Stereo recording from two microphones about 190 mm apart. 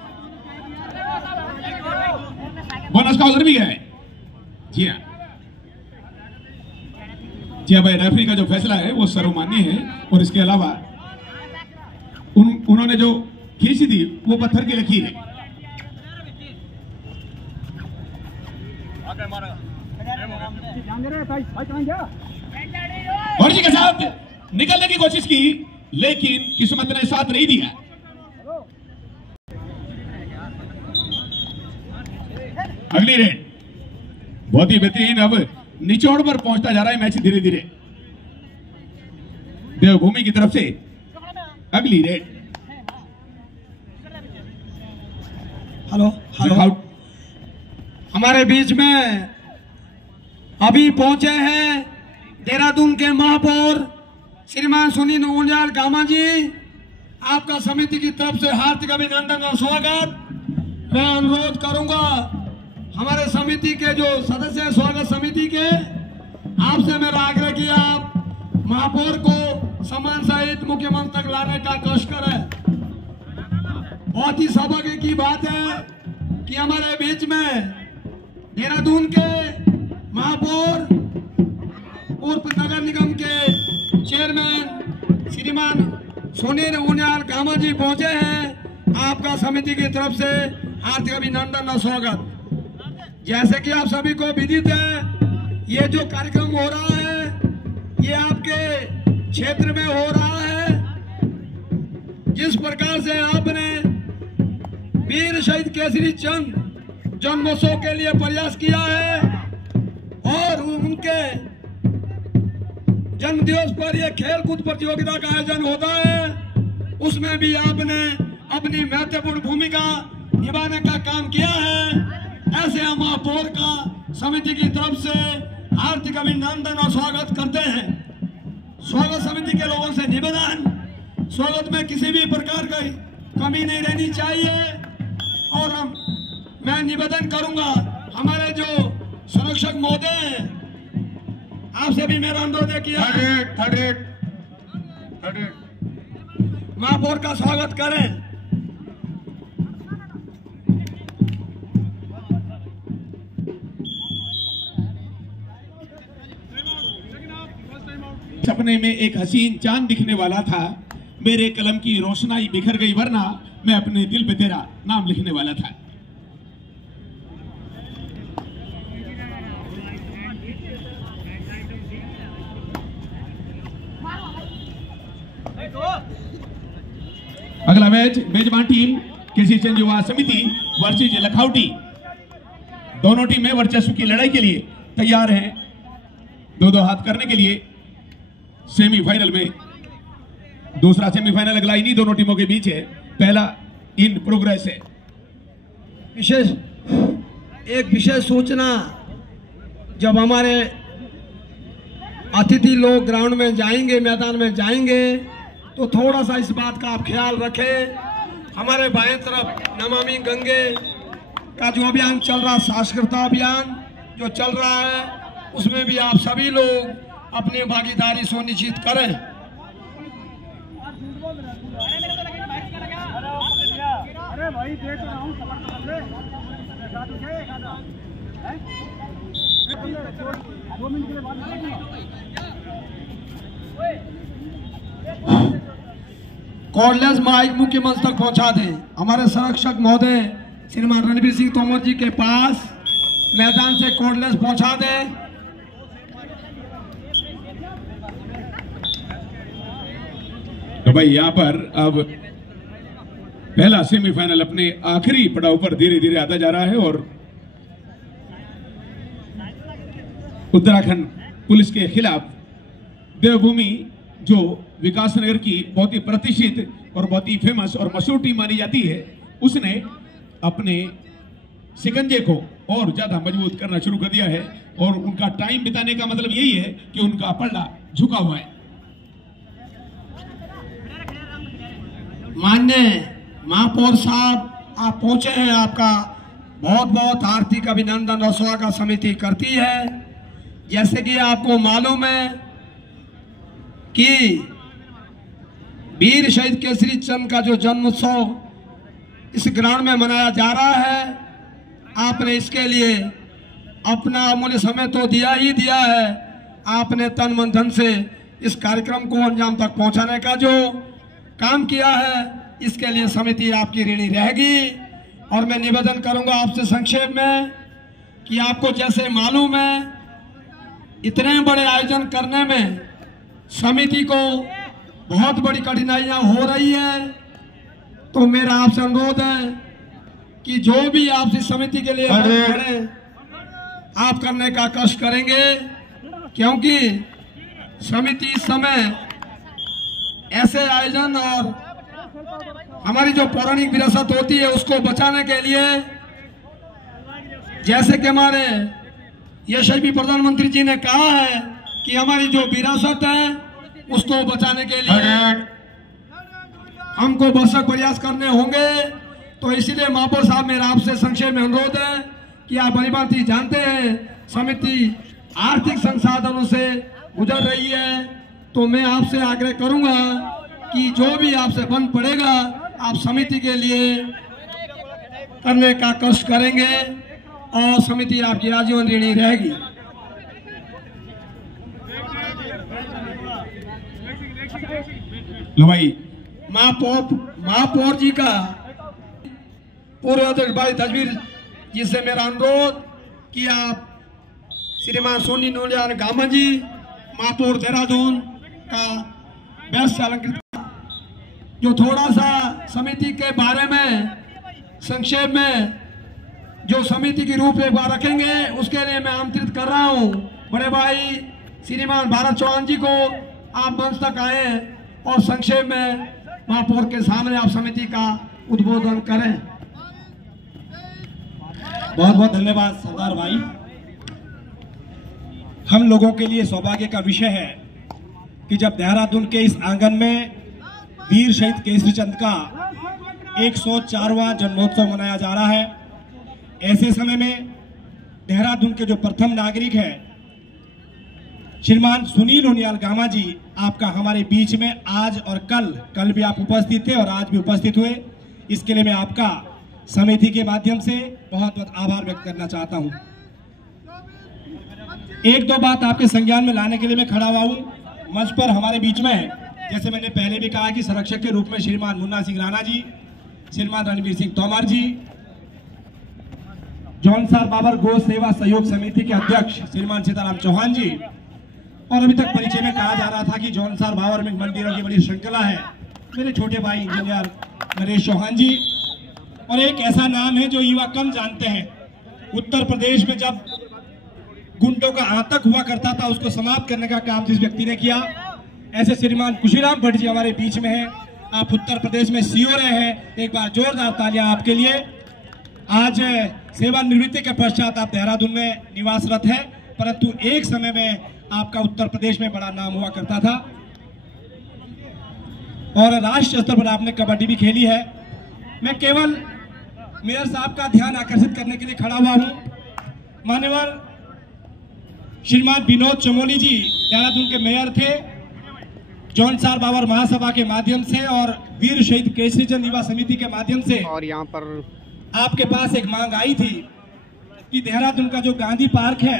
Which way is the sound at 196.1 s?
60° left (ahead or behind).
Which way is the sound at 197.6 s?
60° left (ahead or behind).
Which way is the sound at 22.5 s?
10° left (ahead or behind).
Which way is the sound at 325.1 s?
20° left (ahead or behind).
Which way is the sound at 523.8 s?
5° right (ahead or behind).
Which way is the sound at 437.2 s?
60° left (ahead or behind).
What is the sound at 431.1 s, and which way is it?
A man's voice, 60° left (ahead or behind).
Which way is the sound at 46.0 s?
65° left (ahead or behind).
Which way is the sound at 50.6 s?
65° left (ahead or behind).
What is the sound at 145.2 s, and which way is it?
Speech, 50° left (ahead or behind).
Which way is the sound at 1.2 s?
50° left (ahead or behind).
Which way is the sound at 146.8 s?
60° left (ahead or behind).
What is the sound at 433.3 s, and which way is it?
A man's voice, 60° left (ahead or behind).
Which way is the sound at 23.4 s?
25° left (ahead or behind).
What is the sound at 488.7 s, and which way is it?
A man's voice, 60° left (ahead or behind).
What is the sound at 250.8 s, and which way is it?
A man's voice, 65° left (ahead or behind).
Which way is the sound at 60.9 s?
25° left (ahead or behind).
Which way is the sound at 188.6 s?
60° left (ahead or behind).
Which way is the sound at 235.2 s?
30° left (ahead or behind).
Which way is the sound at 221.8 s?
15° left (ahead or behind).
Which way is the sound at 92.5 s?
55° right (ahead or behind).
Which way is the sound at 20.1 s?
20° left (ahead or behind).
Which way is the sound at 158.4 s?
45° left (ahead or behind).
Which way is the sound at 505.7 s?
60° left (ahead or behind).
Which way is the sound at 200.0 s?
60° left (ahead or behind).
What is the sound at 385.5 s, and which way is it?
A man's voice, 45° left (ahead or behind).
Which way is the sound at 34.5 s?
65° left (ahead or behind).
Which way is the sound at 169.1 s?
55° right (ahead or behind).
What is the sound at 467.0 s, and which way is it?
A man's voice, 55° left (ahead or behind).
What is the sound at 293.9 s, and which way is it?
A man's voice, 60° left (ahead or behind).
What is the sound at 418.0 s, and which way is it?
A man's voice, 10° left (ahead or behind).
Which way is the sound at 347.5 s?
55° left (ahead or behind).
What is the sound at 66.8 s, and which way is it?
A man's voice, 20° left (ahead or behind).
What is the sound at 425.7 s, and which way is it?
A man's voice, 65° left (ahead or behind).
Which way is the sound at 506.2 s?
60° left (ahead or behind).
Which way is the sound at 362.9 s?
10° left (ahead or behind).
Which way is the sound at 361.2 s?
60° left (ahead or behind).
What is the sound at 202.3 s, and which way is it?
A man's voice, 60° left (ahead or behind).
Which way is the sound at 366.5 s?
55° left (ahead or behind).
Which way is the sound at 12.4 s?
20° left (ahead or behind).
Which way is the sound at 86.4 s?
55° left (ahead or behind).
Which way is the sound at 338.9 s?
35° right (ahead or behind).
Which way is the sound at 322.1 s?
30° left (ahead or behind).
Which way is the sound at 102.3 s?
65° left (ahead or behind).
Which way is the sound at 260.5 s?
60° left (ahead or behind).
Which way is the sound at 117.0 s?
60° left (ahead or behind).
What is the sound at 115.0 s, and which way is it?
Music, 60° left (ahead or behind).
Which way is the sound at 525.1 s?
50° left (ahead or behind).